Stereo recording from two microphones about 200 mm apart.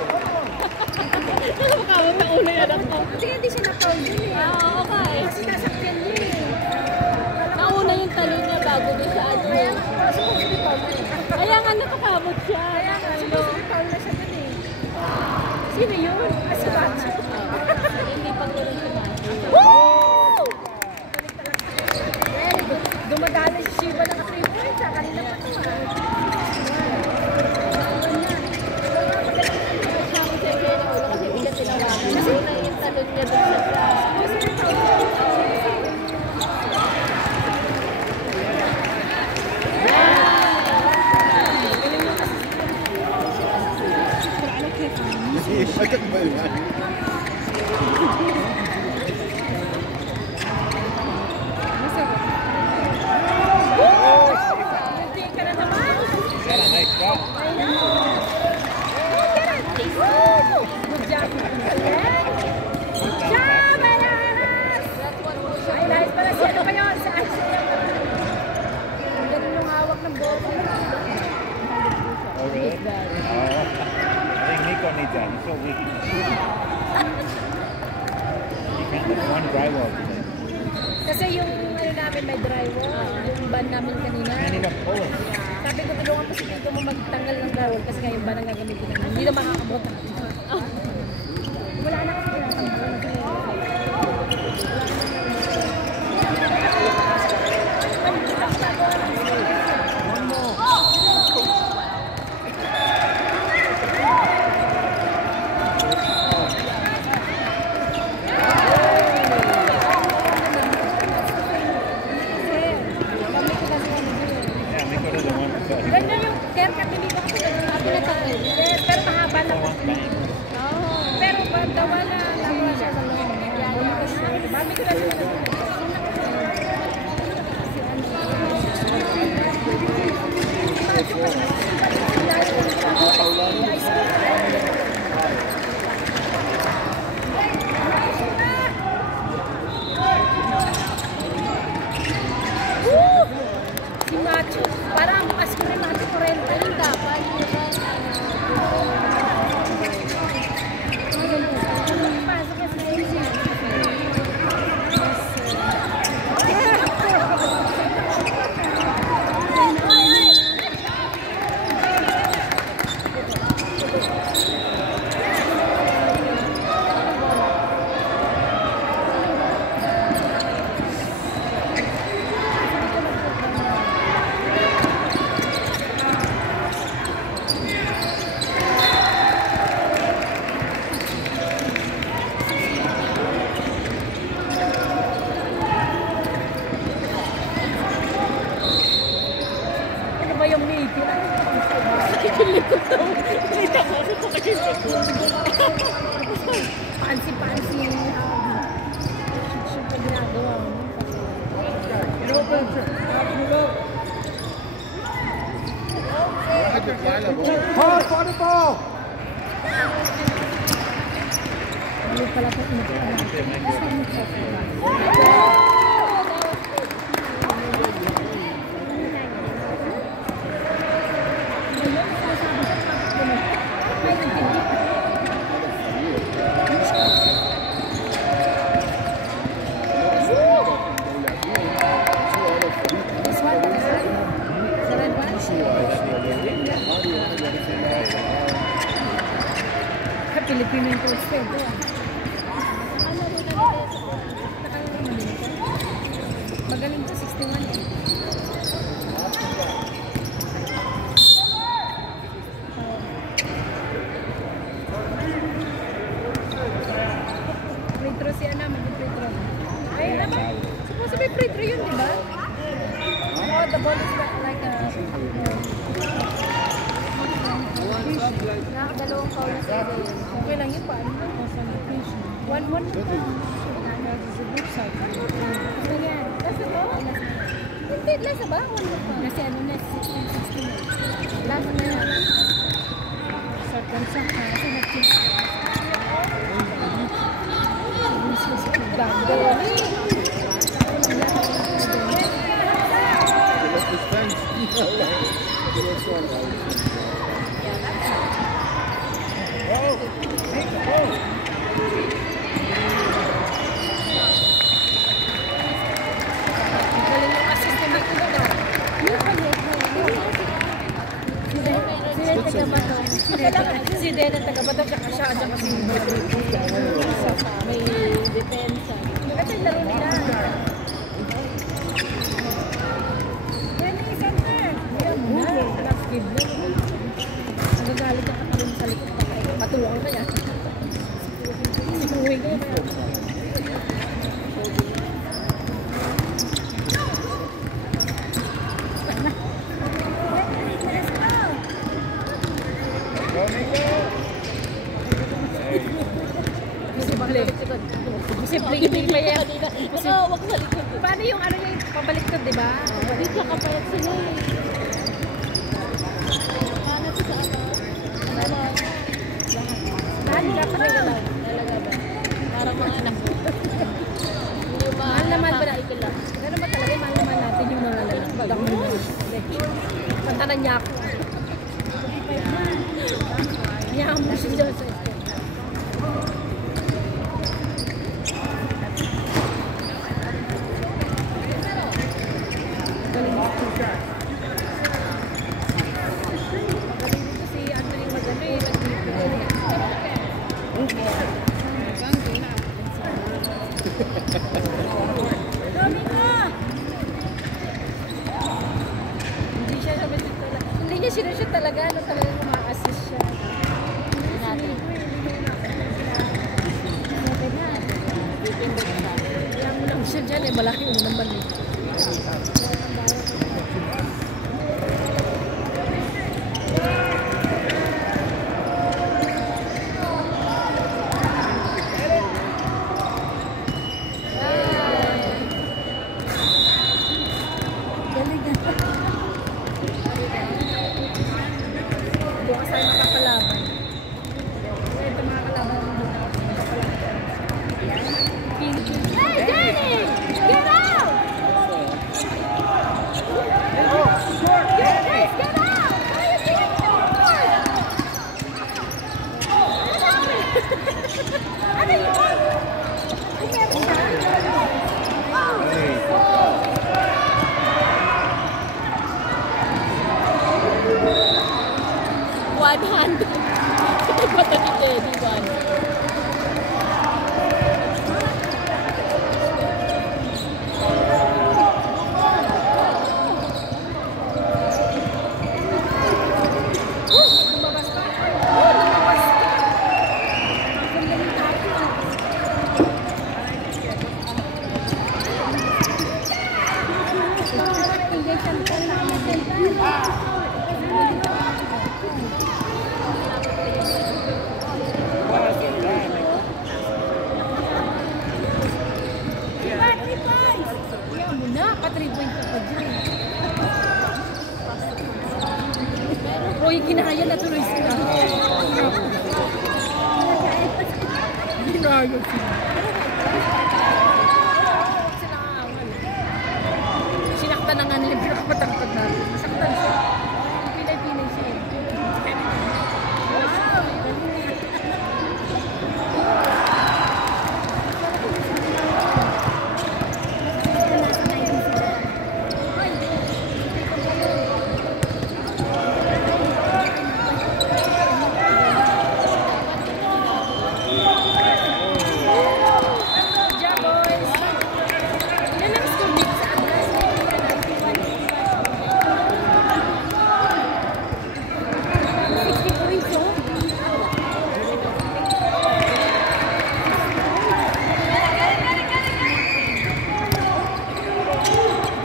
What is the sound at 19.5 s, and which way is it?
Crowd, 55° left (ahead or behind).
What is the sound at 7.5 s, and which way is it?
Chatter, 25° left (ahead or behind).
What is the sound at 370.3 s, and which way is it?
Speech, 50° left (ahead or behind).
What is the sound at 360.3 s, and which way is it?
Speech, 50° left (ahead or behind).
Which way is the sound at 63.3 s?
55° left (ahead or behind).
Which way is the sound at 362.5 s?
35° left (ahead or behind).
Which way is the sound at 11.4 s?
25° left (ahead or behind).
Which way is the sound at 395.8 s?
55° left (ahead or behind).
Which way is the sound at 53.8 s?
55° left (ahead or behind).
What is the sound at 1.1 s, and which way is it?
Run, 35° left (ahead or behind).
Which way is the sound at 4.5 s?
25° left (ahead or behind).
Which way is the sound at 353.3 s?
20° left (ahead or behind).